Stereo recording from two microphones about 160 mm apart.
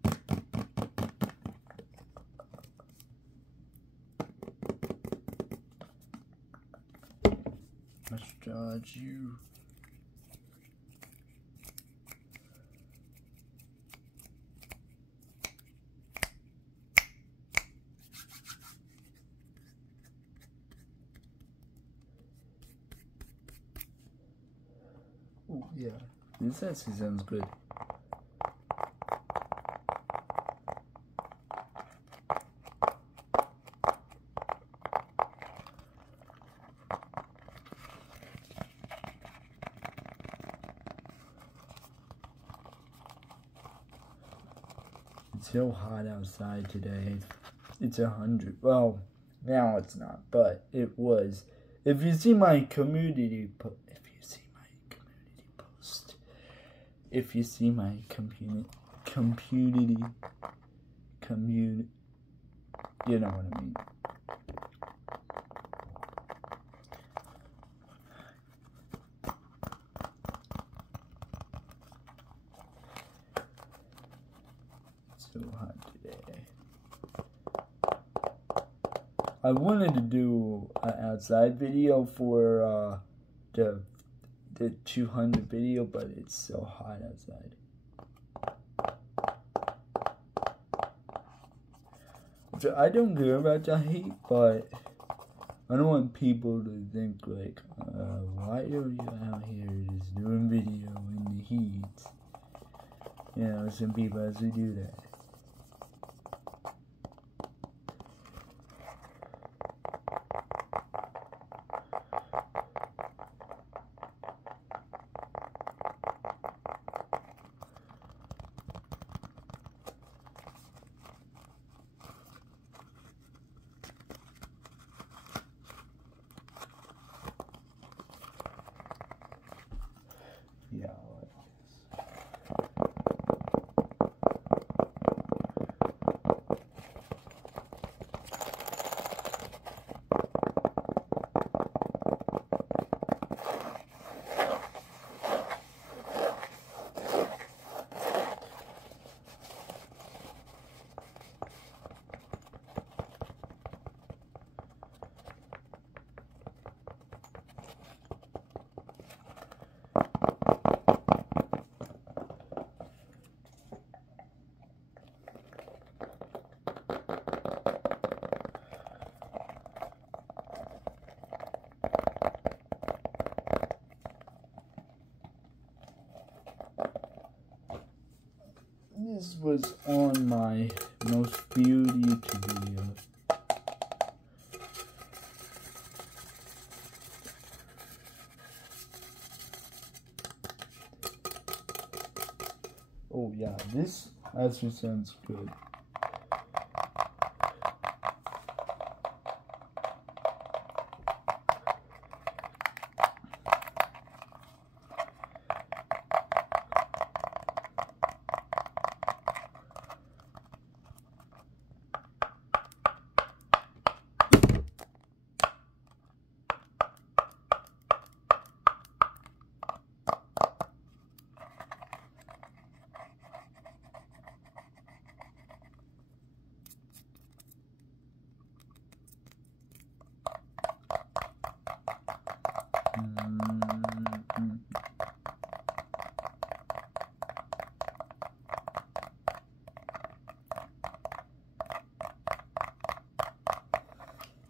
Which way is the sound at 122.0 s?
20° right (ahead or behind).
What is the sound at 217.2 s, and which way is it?
Chopping, 30° right (ahead or behind).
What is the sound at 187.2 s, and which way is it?
Scratch, 5° right (ahead or behind).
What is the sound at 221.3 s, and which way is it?
Scissors, 5° right (ahead or behind).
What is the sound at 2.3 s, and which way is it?
Dishes, 5° right (ahead or behind).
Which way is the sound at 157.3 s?
Centre (ahead or behind).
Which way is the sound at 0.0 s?
15° right (ahead or behind).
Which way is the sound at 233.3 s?
20° right (ahead or behind).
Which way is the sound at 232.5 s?
Centre (ahead or behind).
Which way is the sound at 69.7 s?
Centre (ahead or behind).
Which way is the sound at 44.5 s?
20° right (ahead or behind).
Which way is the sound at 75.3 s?
10° right (ahead or behind).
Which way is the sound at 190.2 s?
20° right (ahead or behind).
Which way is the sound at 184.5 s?
10° right (ahead or behind).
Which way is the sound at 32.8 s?
25° right (ahead or behind).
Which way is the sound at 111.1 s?
10° right (ahead or behind).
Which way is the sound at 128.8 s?
5° right (ahead or behind).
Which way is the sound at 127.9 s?
35° right (ahead or behind).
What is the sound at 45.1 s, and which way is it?
Speech, 5° right (ahead or behind).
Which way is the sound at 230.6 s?
10° right (ahead or behind).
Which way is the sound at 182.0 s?
15° right (ahead or behind).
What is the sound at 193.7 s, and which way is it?
Speech, 20° right (ahead or behind).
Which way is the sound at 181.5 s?
Centre (ahead or behind).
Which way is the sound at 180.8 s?
15° right (ahead or behind).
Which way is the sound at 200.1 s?
5° right (ahead or behind).